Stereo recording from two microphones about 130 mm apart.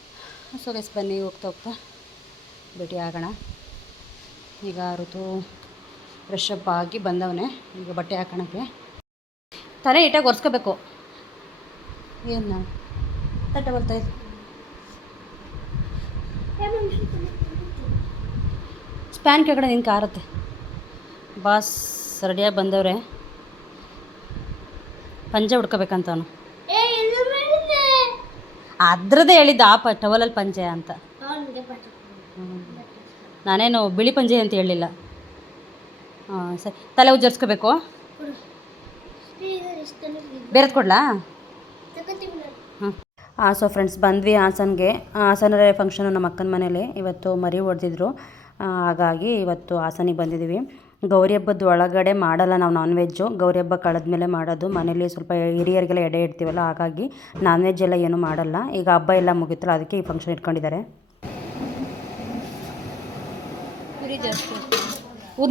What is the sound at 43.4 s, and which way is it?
A woman's voice, 25° left (ahead or behind).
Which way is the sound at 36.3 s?
Centre (ahead or behind).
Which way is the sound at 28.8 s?
20° right (ahead or behind).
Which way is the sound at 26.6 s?
35° right (ahead or behind).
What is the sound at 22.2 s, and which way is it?
A woman's voice, 10° right (ahead or behind).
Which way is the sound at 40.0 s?
40° right (ahead or behind).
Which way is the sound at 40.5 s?
20° right (ahead or behind).